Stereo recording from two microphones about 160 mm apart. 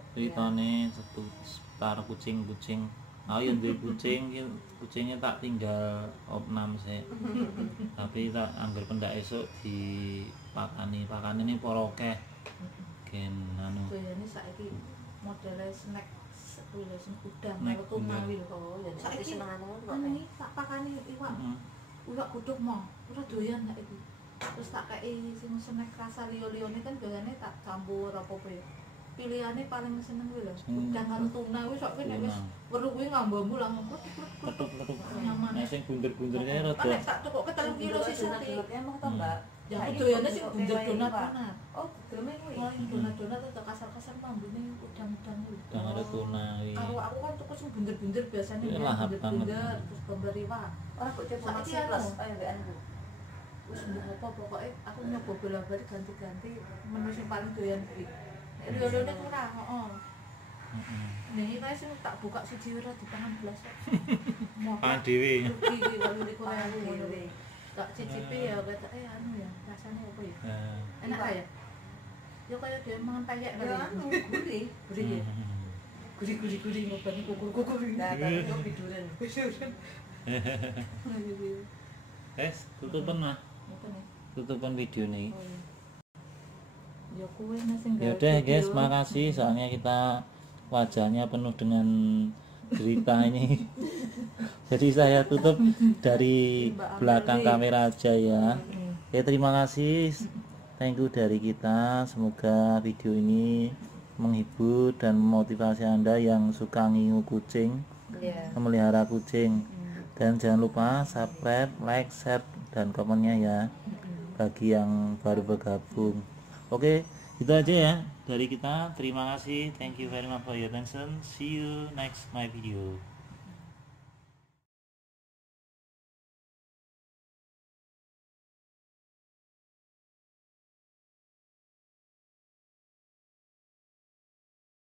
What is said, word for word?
ceritane setar kucing-kucing. Aku yang duwe kucing, kucingnya tak tinggal opnam sih. Tapi tak anggar pendak esuk di pakani, pakani ini porokeh. Gen anu. Ini saiki modelnya snack sepuluh udang kalau tuh mawil kok. Ya saiki senengane kok. Ini tak pakani iwak. Iwak guduk mau. Ora doyan nek iku. Terus tak kei sing snack rasa liyo-liyone kan biasane tak campur apa-apa ya. Pilihane paling seneng kuwi lho. Udang karo tuna wis sok nek wis weruh kuwi ngambu langsung ketuk-ketuk nyaman. Nek sing bunder-bundernya rada. Nek tak tukoke telung kilo sisane. Emang to, Mbak? Ya doyane sing bunder donat-donat. Oh, geleme kuwi. Oh, donat-donat atau kasar-kasar mambune udang-udang kuwi. Udang karo tuna iki. Karo aku kan tuku sing bunder-bunder biasane bunder-bunder terus gambar iwak. Ora kok coba masih plus kaya mbekanku. Wis apa pokoke aku nyoba bola-bali ganti-ganti menu sing paling doyan kuwi. Liyo-liyone kurang, heeh. Heeh. Nek iki sing tak buka siji ora dipangan blas kok. Pangan dhewe. Iki iki walu di Korea dhewe. Tak cicipi ya kata eh anu ya, rasane opo ya? Enak ya? Yo kaya dhewe mangan payek kali. Anu gurih, gurih ya. Gurih-gurih-gurih ngobani kukur-kukur. Nah, tak biduran. Biduran. Eh, tutupan mah. Tutupan video nih. Ya kuwe sing gawe. Ya udah guys, makasih soalnya kita wajahnya penuh dengan cerita ini. Jadi saya tutup dari belakang kamera aja ya. Ya terima kasih. Thank you dari kita. Semoga video ini menghibur dan memotivasi Anda yang suka ngingu kucing, yeah. memelihara kucing. Dan jangan lupa subscribe, like, share dan komennya ya bagi yang baru bergabung. Oke, itu aja ya dari kita. Terima kasih. Thank you very much for your attention. See you next my video.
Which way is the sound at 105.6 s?
25° right (ahead or behind).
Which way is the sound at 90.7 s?
35° right (ahead or behind).